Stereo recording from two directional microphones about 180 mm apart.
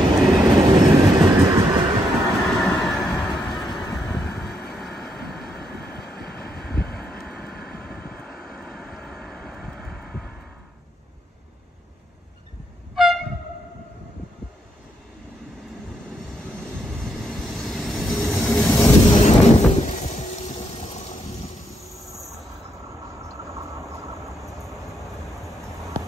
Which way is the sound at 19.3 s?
40° left (ahead or behind).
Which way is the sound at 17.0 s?
Centre (ahead or behind).